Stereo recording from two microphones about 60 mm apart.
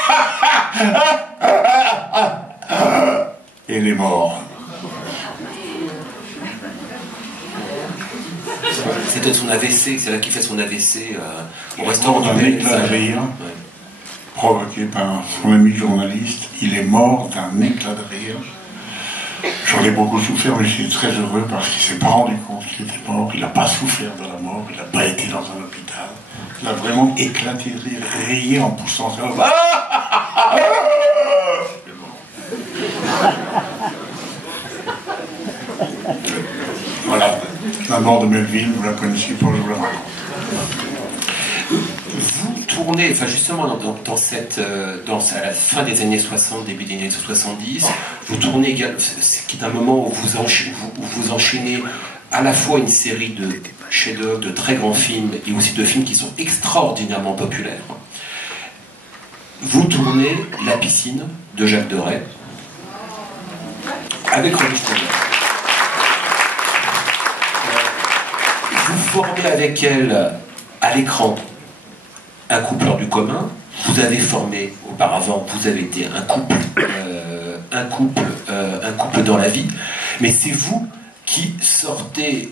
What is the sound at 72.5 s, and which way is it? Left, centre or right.
Speech, right.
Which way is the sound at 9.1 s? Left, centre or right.
Right.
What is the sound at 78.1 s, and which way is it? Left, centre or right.
Speech, right.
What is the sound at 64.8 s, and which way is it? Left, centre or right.
Speech, left.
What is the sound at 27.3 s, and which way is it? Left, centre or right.
A man's voice, right.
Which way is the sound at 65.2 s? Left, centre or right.
Centre.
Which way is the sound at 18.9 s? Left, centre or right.
Right.